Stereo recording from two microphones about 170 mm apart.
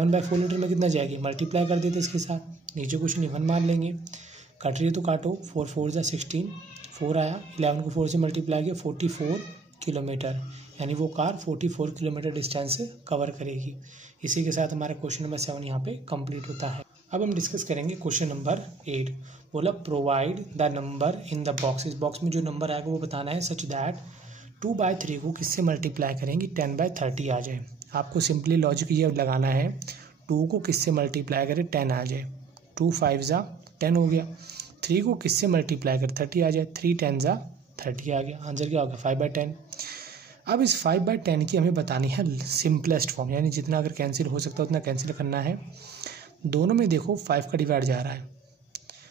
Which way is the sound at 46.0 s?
75° right (ahead or behind).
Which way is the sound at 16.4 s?
35° right (ahead or behind).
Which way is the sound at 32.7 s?
85° right.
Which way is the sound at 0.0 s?
40° right (ahead or behind).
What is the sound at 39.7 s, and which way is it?
Speech, 65° right (ahead or behind).